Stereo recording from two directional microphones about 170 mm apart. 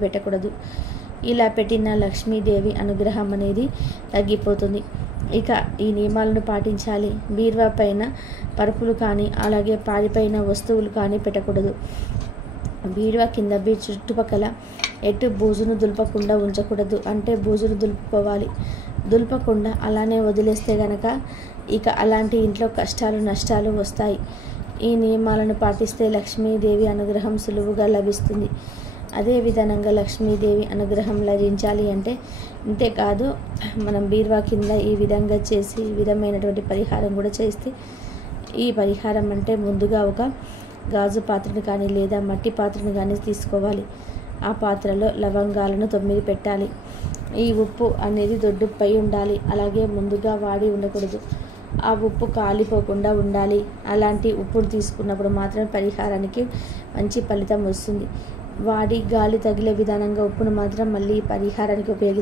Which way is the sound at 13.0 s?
20° left (ahead or behind).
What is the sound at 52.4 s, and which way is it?
A woman's voice, 25° left (ahead or behind).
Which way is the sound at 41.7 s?
20° left (ahead or behind).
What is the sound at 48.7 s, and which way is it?
A woman's voice, 25° left (ahead or behind).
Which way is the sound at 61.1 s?
20° left (ahead or behind).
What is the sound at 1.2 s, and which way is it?
A woman's voice, 20° left (ahead or behind).